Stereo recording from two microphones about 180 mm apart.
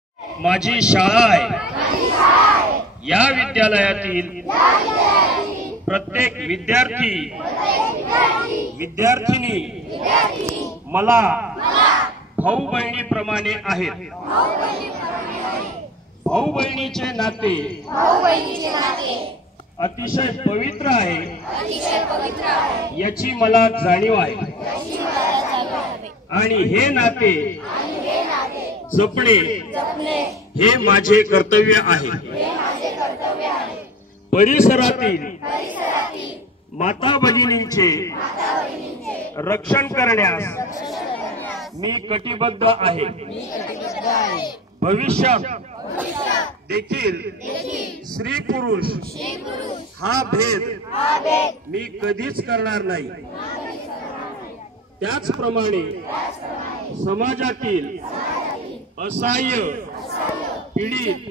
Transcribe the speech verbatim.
माझी शाळा आहे। या विद्यालयातील प्रत्येक विद्यार्थी विद्यार्थिनी मला भाऊ बहिणीप्रमाणे आहेत। भाऊ बहिणीचे नाते अतिशय पवित्र आहे याची मला जाणीव आहे आणि हे नाते जपणे हे माझे कर्तव्य आहे। परिसरातील माता भगिनींचे रक्षण करण्यास मी कटिबद्ध आहे। भविष्यात देखील स्त्री पुरुष हा भेद मी कधीच करणार नाही। त्याचप्रमाणे समाजातील असहाय्य पीडित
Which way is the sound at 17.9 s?
15° right (ahead or behind).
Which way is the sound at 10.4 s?
15° right (ahead or behind).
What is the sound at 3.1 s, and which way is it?
A man's voice, 5° right (ahead or behind).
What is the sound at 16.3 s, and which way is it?
A man's voice, 5° left (ahead or behind).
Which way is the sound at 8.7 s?
15° right (ahead or behind).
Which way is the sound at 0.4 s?
5° right (ahead or behind).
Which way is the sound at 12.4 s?
5° right (ahead or behind).